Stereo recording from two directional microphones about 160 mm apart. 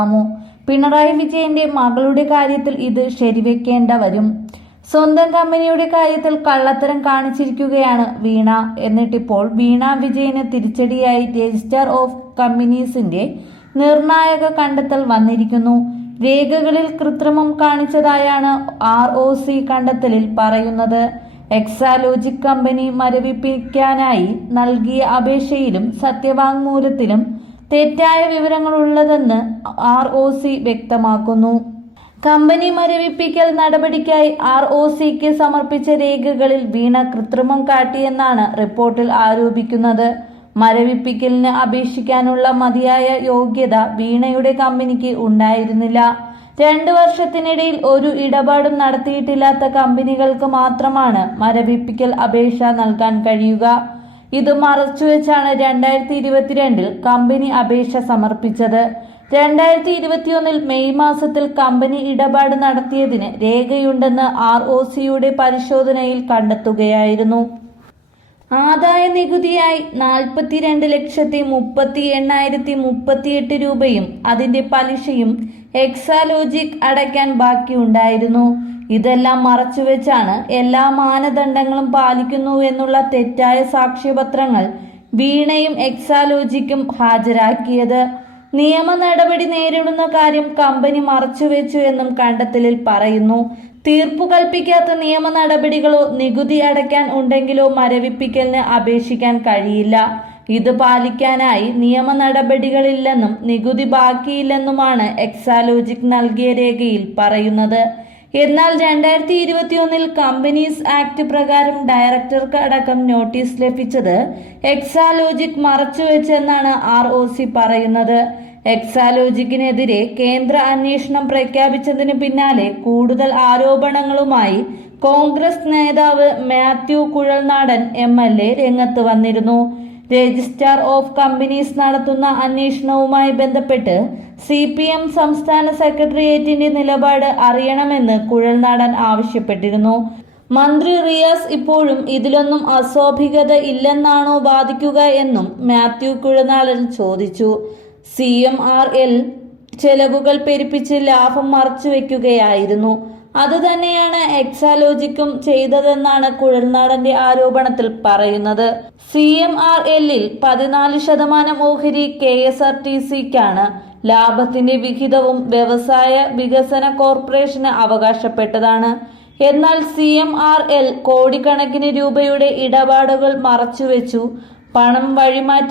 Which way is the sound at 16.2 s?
40° right (ahead or behind).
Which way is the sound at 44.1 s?
35° right (ahead or behind).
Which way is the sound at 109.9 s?
60° right (ahead or behind).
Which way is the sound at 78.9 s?
45° right (ahead or behind).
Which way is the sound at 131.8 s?
45° right (ahead or behind).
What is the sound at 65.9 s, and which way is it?
A woman's voice, 30° right (ahead or behind).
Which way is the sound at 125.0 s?
45° right (ahead or behind).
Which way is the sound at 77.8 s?
45° right (ahead or behind).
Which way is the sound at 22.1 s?
35° right (ahead or behind).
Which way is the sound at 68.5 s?
60° right (ahead or behind).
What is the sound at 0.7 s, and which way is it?
A woman's voice, 35° right (ahead or behind).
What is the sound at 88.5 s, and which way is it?
A woman's voice, 45° right (ahead or behind).